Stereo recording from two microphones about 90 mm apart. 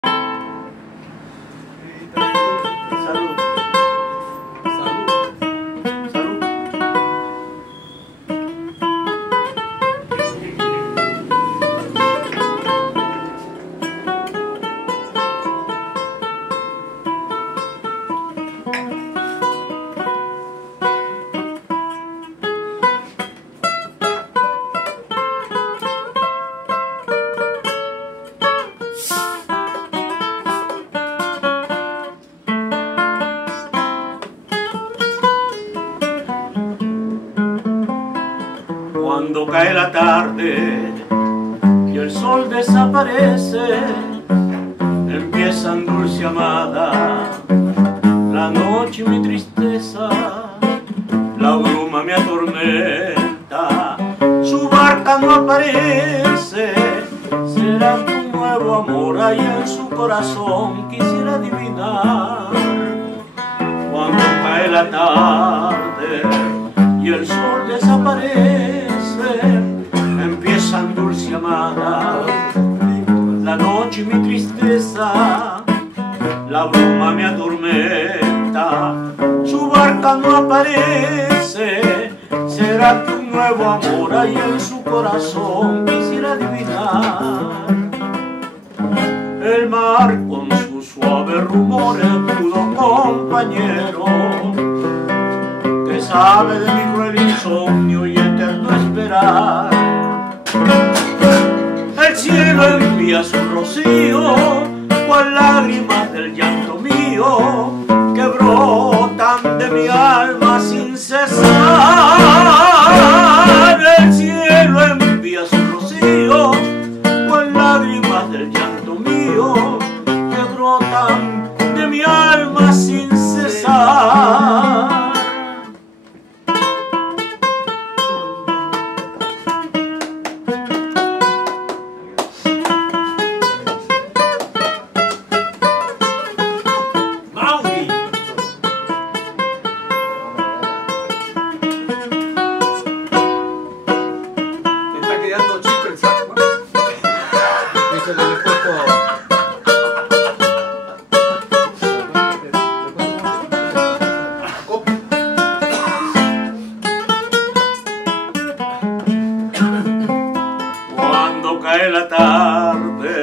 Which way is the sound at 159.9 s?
40° left (ahead or behind).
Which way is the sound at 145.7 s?
25° left (ahead or behind).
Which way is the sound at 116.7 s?
25° left (ahead or behind).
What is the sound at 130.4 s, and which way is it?
Music, 25° left (ahead or behind).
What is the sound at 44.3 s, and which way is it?
Music, 25° left (ahead or behind).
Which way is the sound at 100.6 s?
25° left (ahead or behind).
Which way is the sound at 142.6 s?
25° left (ahead or behind).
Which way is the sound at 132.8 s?
25° left (ahead or behind).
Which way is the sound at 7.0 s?
50° left (ahead or behind).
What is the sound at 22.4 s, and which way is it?
Music, 25° left (ahead or behind).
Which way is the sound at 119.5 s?
25° left (ahead or behind).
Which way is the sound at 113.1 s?
5° right (ahead or behind).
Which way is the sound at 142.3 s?
10° left (ahead or behind).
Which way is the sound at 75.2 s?
25° left (ahead or behind).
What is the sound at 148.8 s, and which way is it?
Music, 30° left (ahead or behind).